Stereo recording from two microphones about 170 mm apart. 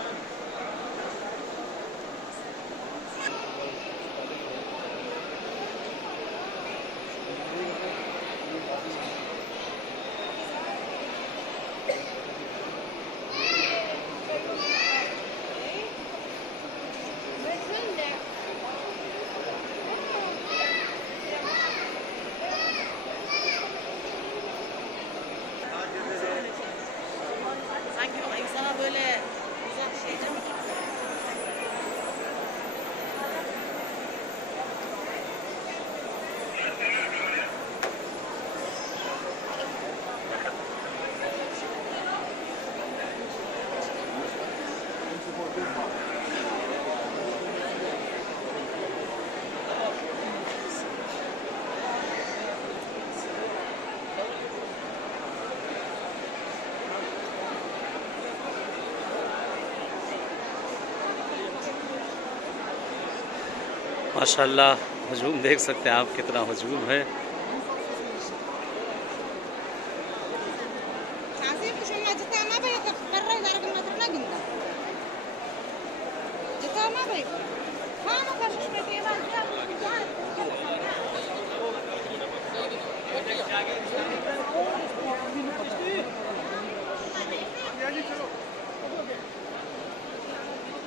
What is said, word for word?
माशाल्लाह हजूम देख सकते हैं आप कितना हजूम है।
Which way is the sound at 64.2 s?
Centre (ahead or behind).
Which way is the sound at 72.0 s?
65° right (ahead or behind).